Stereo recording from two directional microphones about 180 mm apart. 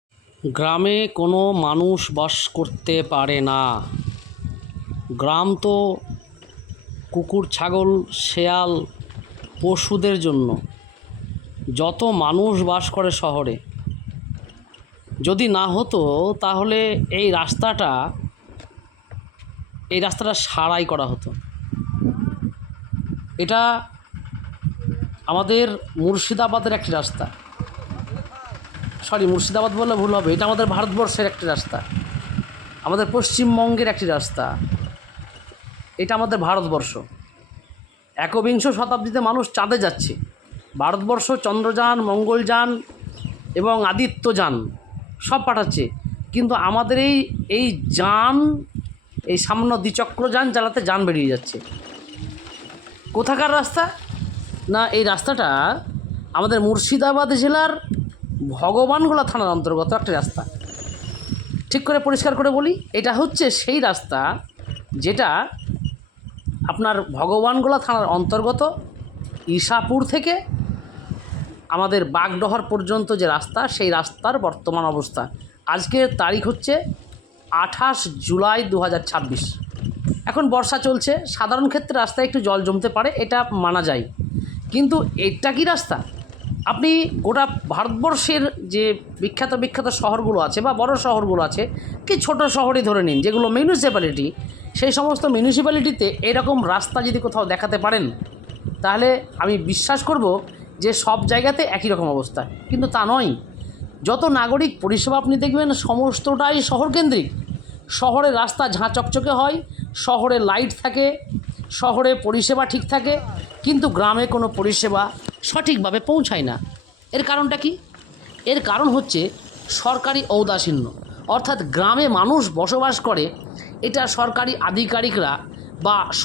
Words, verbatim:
গ্রামে কোনো মানুষ বাস করতে পারে না। গ্রাম তো কুকুর, ছাগল, শেয়াল, পশুদের জন্য। যত মানুষ বাস করে শহরে, যদি না হতো তাহলে এই রাস্তাটা এই রাস্তাটা সারাই করা হতো। এটা আমাদের মুর্শিদাবাদের একটি রাস্তা, সরি মুর্শিদাবাদ বললে ভুল হবে, এটা আমাদের ভারতবর্ষের একটি রাস্তা, আমাদের পশ্চিমবঙ্গের একটি রাস্তা, এটা আমাদের ভারতবর্ষ। একবিংশ শতাব্দীতে মানুষ চাঁদে যাচ্ছে। ভারতবর্ষ চন্দ্রযান, মঙ্গলযান এবং আদিত্যযান সব পাঠাচ্ছে, কিন্তু আমাদের এই এই যান, এই সামান্য দ্বিচক্রযান চালাতে যান বেরিয়ে যাচ্ছে। কোথাকার রাস্তা? না, এই রাস্তাটা আমাদের মুর্শিদাবাদ জেলার ভগবানগোলা থানার অন্তর্গত একটা রাস্তা। ঠিক করে পরিষ্কার করে বলি, এটা হচ্ছে সেই রাস্তা যেটা আপনার ভগবানগোলা থানার অন্তর্গত ঈশাপুর থেকে আমাদের বাগডহর পর্যন্ত যে রাস্তা, সেই রাস্তার বর্তমান অবস্থা। আজকের তারিখ হচ্ছে আঠাশ জুলাই দু হাজার ছাব্বিশ। এখন বর্ষা চলছে, সাধারণ ক্ষেত্রে রাস্তায় একটু জল জমতে পারে, এটা মানা যায়, কিন্তু এটা কি রাস্তা? আপনি গোটা ভারতবর্ষের যে বিখ্যাত বিখ্যাত শহরগুলো আছে বা বড় শহরগুলো আছে, কি ছোট শহরই ধরে নিন, যেগুলো মিউনিসিপ্যালিটি, সেই সমস্ত মিউনিসিপ্যালিটিতে এরকম রাস্তা যদি কোথাও দেখাতে পারেন, তাহলে আমি বিশ্বাস করব যে সব জায়গাতে একই রকম অবস্থা। কিন্তু তা নয়। যত নাগরিক পরিষেবা আপনি দেখবেন সমস্তটাই শহরকেন্দ্রিক। শহরের রাস্তা ঝাঁ চকচকে হয়, শহরে লাইট থাকে, শহরে পরিষেবা ঠিক থাকে, কিন্তু গ্রামে কোনো পরিষেবা সঠিকভাবে পৌঁছায় না। এর কারণটা কি? এর কারণ হচ্ছে সরকারি ঔদাসীন্য। অর্থাৎ গ্রামে মানুষ বসবাস করে, এটা সরকারি আধিকারিকরা বা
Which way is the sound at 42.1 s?
10° left (ahead or behind).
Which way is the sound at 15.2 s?
35° left (ahead or behind).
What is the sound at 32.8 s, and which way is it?
Speech, 15° left (ahead or behind).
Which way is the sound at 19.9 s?
35° left (ahead or behind).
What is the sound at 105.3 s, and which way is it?
Speech, 30° left (ahead or behind).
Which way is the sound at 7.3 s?
35° left (ahead or behind).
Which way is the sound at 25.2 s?
30° left (ahead or behind).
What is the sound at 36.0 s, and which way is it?
Speech, 15° left (ahead or behind).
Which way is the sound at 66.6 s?
15° left (ahead or behind).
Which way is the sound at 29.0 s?
25° left (ahead or behind).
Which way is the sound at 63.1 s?
20° left (ahead or behind).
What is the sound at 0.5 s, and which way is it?
Speech, 40° left (ahead or behind).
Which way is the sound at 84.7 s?
15° left (ahead or behind).